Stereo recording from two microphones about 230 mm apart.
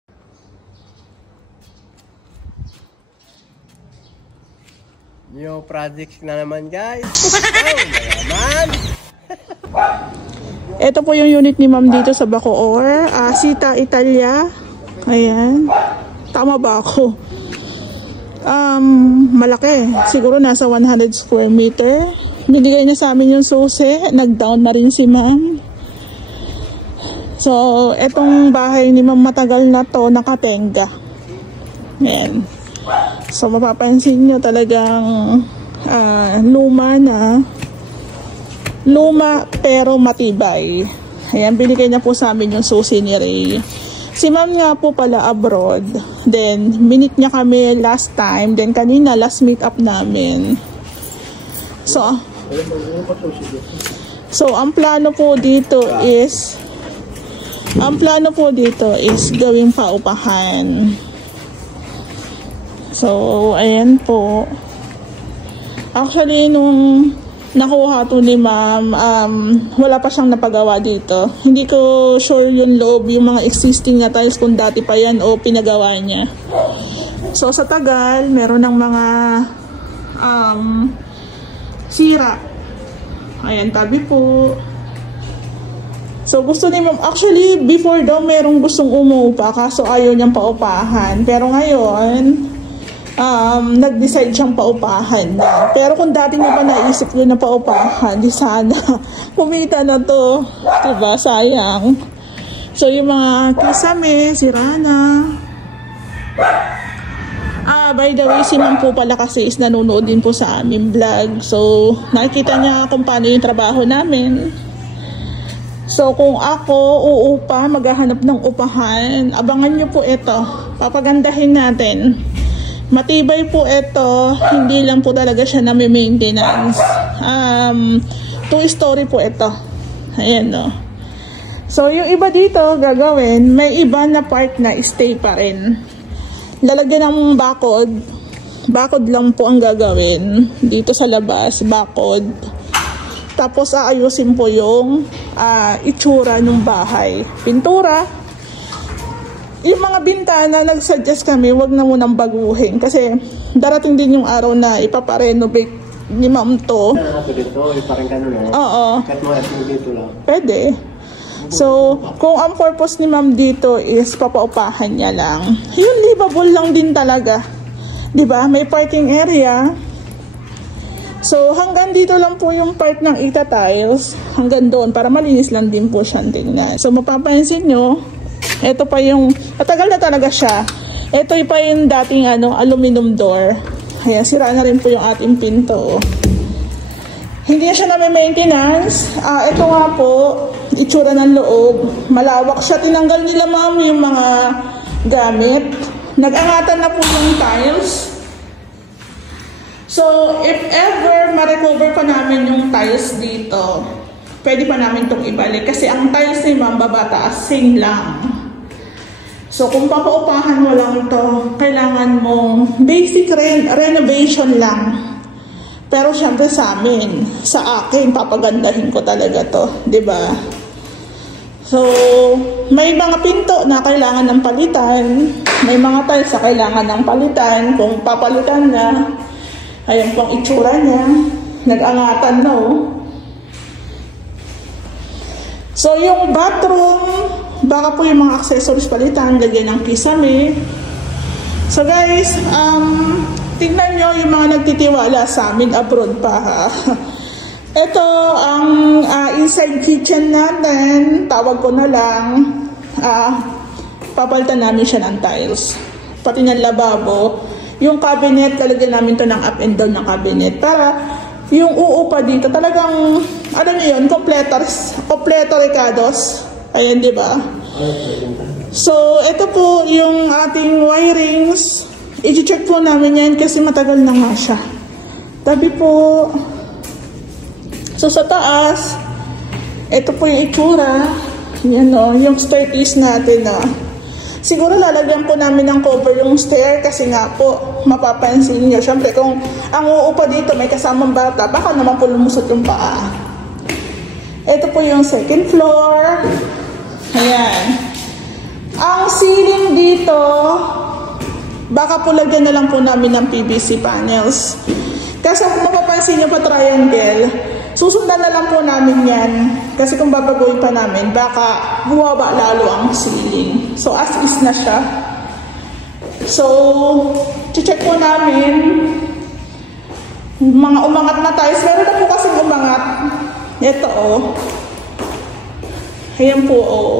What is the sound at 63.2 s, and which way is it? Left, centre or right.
A woman's voice, right.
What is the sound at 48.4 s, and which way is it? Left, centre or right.
A woman's voice, centre.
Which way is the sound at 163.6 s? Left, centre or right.
Centre.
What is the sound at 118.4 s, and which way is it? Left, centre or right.
Speech, centre.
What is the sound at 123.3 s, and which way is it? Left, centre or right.
A woman's voice, centre.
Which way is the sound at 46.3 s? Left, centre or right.
Centre.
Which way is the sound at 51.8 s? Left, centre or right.
Right.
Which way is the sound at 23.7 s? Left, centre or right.
Centre.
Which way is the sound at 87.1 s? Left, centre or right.
Centre.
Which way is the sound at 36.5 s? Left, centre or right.
Right.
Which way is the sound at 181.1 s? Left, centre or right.
Right.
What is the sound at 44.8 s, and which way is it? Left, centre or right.
Speech, right.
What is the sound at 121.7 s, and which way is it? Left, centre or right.
Speech, centre.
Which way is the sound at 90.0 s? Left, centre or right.
Centre.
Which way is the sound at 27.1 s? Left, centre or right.
Right.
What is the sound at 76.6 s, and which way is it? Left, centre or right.
Bow-wow, right.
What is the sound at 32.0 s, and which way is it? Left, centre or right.
A woman's voice, right.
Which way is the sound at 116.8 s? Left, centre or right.
Centre.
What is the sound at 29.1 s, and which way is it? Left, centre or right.
A man's voice, centre.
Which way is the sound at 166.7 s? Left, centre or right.
Right.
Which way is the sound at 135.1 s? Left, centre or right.
Centre.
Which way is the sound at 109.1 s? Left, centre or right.
Centre.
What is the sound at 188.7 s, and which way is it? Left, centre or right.
A woman's voice, right.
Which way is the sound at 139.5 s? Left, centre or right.
Right.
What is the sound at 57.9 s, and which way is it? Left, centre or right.
A woman's voice, right.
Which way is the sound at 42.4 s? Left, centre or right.
Right.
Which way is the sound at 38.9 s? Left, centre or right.
Right.